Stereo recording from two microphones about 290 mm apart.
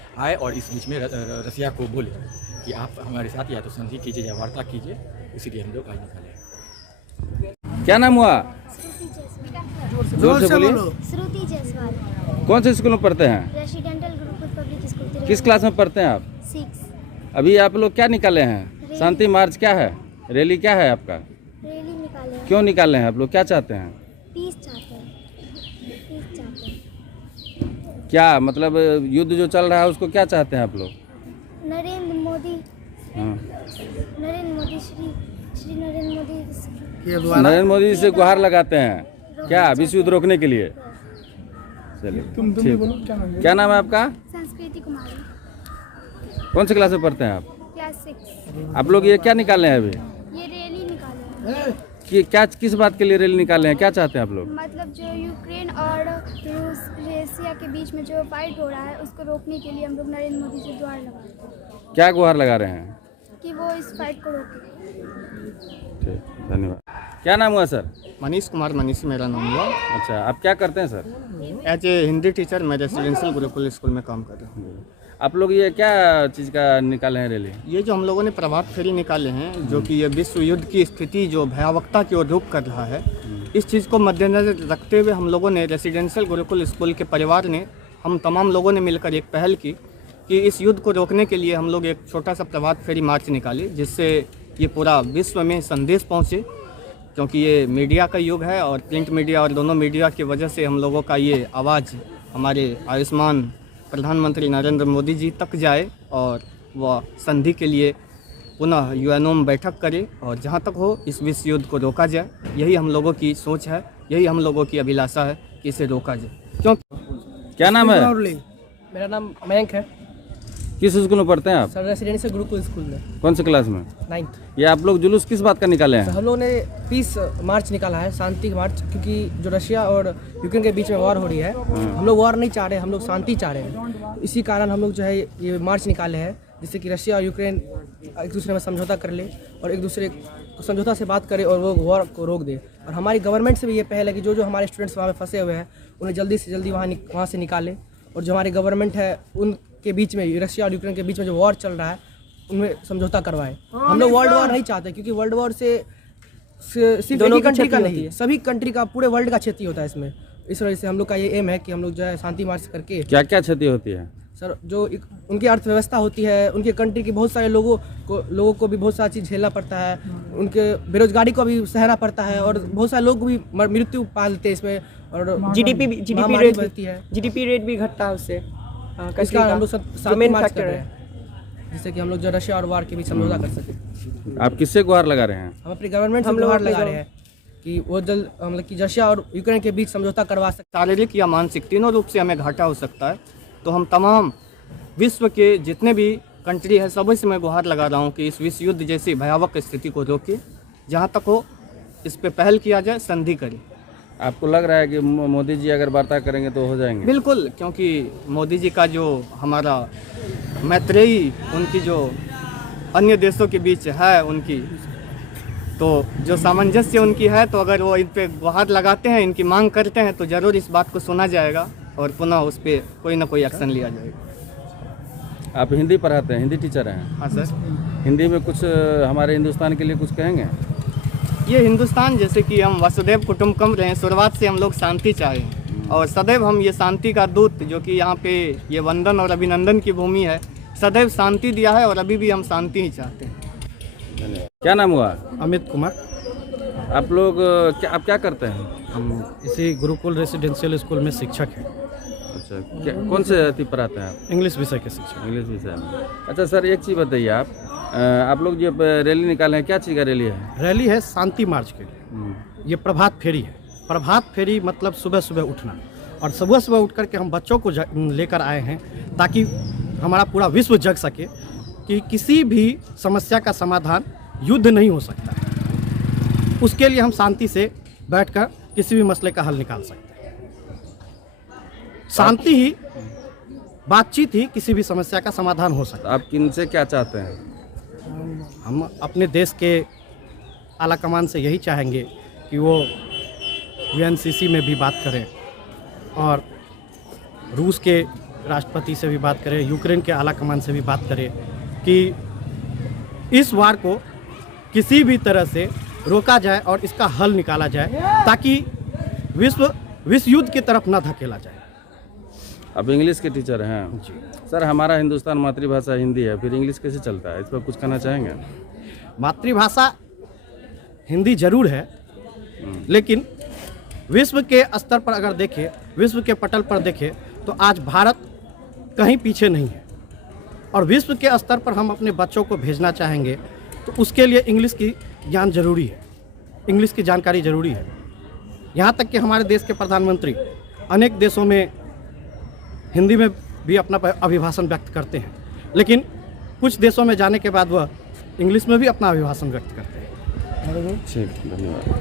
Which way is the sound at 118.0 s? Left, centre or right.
Left.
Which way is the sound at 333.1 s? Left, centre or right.
Left.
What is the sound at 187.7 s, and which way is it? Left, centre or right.
Speech, centre.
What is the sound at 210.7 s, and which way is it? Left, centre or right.
Speech, left.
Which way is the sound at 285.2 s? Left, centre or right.
Left.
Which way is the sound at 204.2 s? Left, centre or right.
Centre.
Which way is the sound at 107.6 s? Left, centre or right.
Centre.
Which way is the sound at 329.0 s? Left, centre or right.
Left.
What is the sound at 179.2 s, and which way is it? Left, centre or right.
Speech, centre.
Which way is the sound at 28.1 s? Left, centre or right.
Centre.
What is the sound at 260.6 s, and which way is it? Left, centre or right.
A man's voice, left.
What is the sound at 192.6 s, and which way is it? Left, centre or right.
Speech, left.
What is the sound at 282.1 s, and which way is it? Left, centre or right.
Speech, left.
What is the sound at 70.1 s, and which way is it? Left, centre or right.
Speech, centre.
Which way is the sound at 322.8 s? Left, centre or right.
Left.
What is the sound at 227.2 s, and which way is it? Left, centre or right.
Speech, left.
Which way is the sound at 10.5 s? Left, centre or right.
Left.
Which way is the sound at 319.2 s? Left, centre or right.
Left.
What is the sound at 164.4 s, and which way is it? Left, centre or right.
Speech, centre.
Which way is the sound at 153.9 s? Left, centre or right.
Centre.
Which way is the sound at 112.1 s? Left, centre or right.
Left.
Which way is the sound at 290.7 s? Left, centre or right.
Left.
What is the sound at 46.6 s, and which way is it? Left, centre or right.
Speech, centre.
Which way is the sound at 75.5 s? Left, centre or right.
Centre.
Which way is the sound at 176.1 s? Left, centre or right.
Left.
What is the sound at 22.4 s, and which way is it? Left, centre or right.
A man's voice, centre.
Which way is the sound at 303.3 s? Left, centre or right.
Left.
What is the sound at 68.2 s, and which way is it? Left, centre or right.
Speech, left.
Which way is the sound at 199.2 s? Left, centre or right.
Left.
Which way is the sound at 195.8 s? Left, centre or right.
Left.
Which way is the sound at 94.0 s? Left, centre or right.
Left.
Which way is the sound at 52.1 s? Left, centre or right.
Centre.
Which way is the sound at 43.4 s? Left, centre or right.
Centre.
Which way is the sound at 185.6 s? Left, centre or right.
Left.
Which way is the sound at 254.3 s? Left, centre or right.
Left.